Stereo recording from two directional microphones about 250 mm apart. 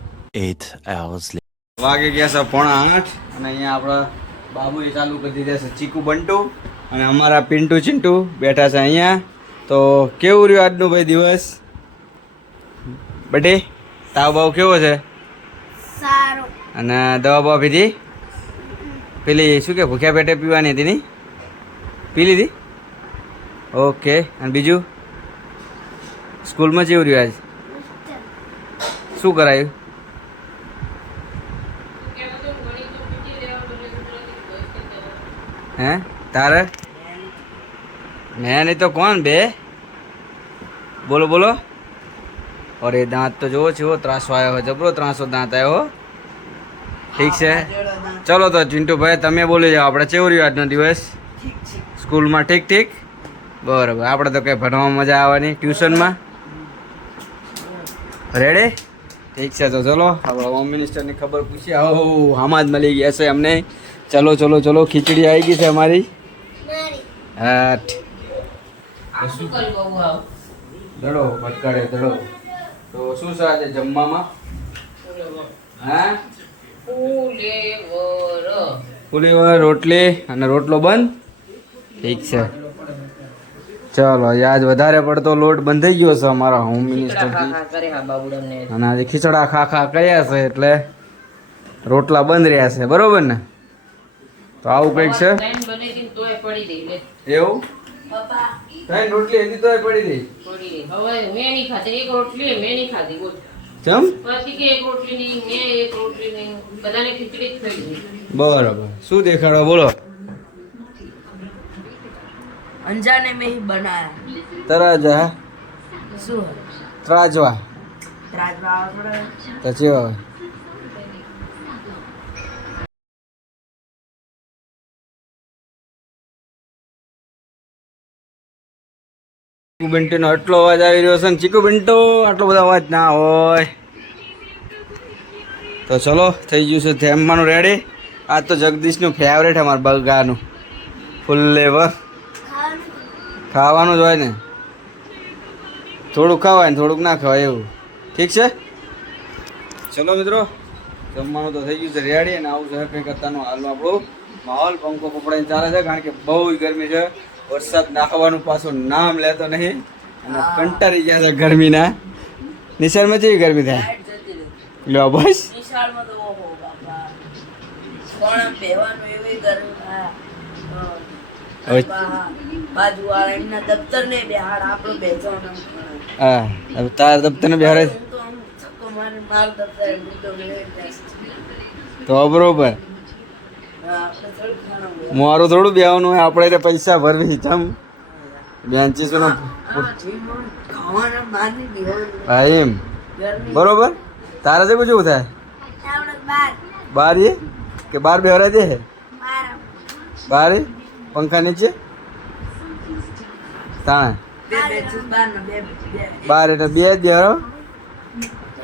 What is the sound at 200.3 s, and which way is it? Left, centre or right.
A man's voice, centre.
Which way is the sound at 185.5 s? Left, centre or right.
Centre.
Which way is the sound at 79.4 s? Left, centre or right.
Centre.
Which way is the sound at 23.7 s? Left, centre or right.
Centre.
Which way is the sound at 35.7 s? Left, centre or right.
Centre.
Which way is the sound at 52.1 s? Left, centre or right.
Centre.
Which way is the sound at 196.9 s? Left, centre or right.
Centre.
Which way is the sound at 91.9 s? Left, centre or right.
Centre.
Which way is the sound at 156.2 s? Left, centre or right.
Centre.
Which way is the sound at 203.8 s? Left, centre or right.
Centre.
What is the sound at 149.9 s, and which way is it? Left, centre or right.
A man's voice, right.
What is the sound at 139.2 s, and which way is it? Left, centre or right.
A man's voice, centre.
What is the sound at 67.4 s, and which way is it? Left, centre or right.
Speech, centre.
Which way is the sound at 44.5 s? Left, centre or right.
Left.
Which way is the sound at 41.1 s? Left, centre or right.
Centre.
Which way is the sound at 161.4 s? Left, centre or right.
Centre.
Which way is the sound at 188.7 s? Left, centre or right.
Centre.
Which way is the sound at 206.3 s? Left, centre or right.
Centre.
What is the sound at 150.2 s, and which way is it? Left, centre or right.
A man's voice, centre.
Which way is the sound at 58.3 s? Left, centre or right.
Centre.